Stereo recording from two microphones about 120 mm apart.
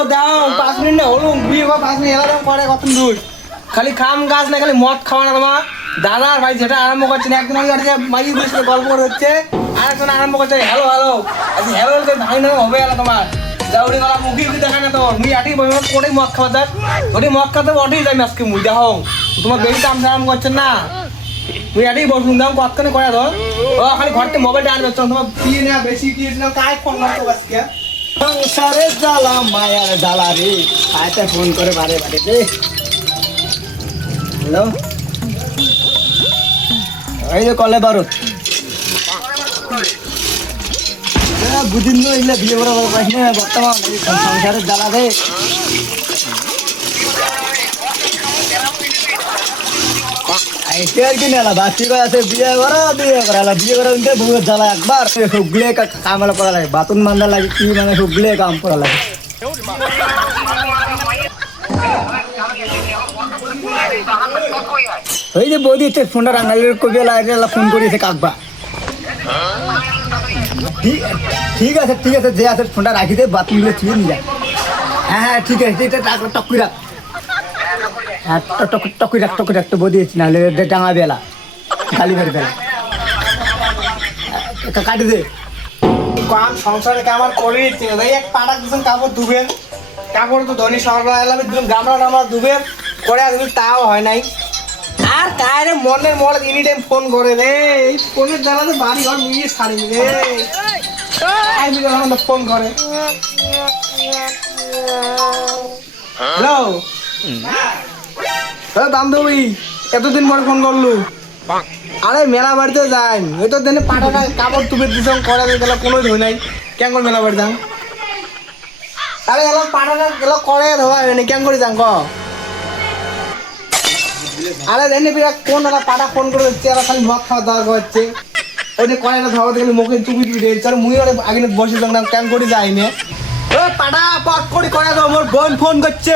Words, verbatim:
দাও পাঁচ মিনিট না হলো বিয়ে করে পাঁচ মিনিট এলাম পরে কত দূর খালি খাম গাছ না খালি মদ খাওয়া না তোমার দাদা আর ভাই যেটা আরম্ভ করছে না একদিন আগে মাইকের সাথে গল্প করে হচ্ছে আর একজন আরম্ভ করছে হ্যালো হ্যালো আচ্ছা হ্যালো ভাই না হবে এলা তোমার যাওড়ি গলা মুখি মুখি দেখা না তো মুই আটি বই কোটে মদ খাওয়া দেখ ওটি মদ খাতে ওটি যাই আজকে মুই দেখো তোমার বেশি কাম সারাম করছেন না তুই আটি বসুন দাম কতখানি করে ধর ও খালি ঘরতে মোবাইলটা আনবে চল তোমার কি না বেশি কি ছিল কাই ফোন করতো আজকে সংসারের জ্বালা মায়ার জ্বালা রে আইতে ফোন করে বারে বারে রে হ্যালো এই যে কলে বারো বুঝিন ইলে বিয়ে করা পাইছি না বর্তমান সংসারের জ্বালা রে আইতে কি নেলা বাচ্চি কই আছে বিয়ে করা বিয়ে করা বিয়ে করা উনতে বহুত জ্বালা একবার সবগুলো কাম করা লাগে বাতুন মান্দা লাগে কি মানে সবগুলো কাম করা লাগে ওই যে বৌদি ফোনটা রাঙালির কবি লাগে ফোন করিয়েছে কাকবা ঠিক আছে ঠিক আছে যে আছে ফোনটা রাখি দে বাতুনগুলো ছুঁয়ে নিয়ে যায় হ্যাঁ হ্যাঁ ঠিক আছে এটা টকুই রাখ হ্যাঁ টকুই রাখ টকুই রাখ তো বৌদি নাহলে ডাঙা বেলা গালি মারি বেলা কাটি দে কাম সংসারে আমার করে এক পাটা দিচ্ছেন কাপড় ধুবেন কাপড় তো ধনী সরবরাহ এলাম গামলা টামলা ধুবেন করে আসবি তাও হয় নাই আর কারে মনের মনে এনি টাইম ফোন করে রে এই ফোনের জ্বালাতে বাড়ি ঘর নিয়ে ছাড়িনি রে ফোন করে হ্যালো বান্ধবী এতদিন পরে ফোন করলু আরে মেলা বাড়িতে যাই ওই তো দিনে পাঠাটা কাপড় তুপে দিতাম করে দিতে কোনো ধুই নাই কেন করে মেলা বাড়ি যান আরে এলাম পাঠাটা এলো করে ধোয়া হয়নি কেন করে যান ক আরে জানি কোন একটা পাটা ফোন করে হচ্ছে এরা খালি মদ খাওয়া দাওয়া করছে ওই যে কয়টা ধরা দেখলে মুখে চুপি চুপি দিয়েছে আর মুই আগে বসে যান কেন করে যাইনি ওই পাটা পট করে করে দাও মোর বোন ফোন করছে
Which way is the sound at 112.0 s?
55° left (ahead or behind).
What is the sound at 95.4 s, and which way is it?
A man's voice, 45° left (ahead or behind).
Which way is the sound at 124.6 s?
50° left (ahead or behind).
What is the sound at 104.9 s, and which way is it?
Music, 10° left (ahead or behind).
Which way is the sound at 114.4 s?
Centre (ahead or behind).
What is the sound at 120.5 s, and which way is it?
Speech, 50° left (ahead or behind).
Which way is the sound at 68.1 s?
10° left (ahead or behind).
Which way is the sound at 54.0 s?
25° left (ahead or behind).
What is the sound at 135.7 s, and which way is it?
Speech, 20° left (ahead or behind).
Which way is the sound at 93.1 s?
50° left (ahead or behind).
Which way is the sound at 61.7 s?
Centre (ahead or behind).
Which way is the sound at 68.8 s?
Centre (ahead or behind).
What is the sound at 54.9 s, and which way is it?
Speech, centre (ahead or behind).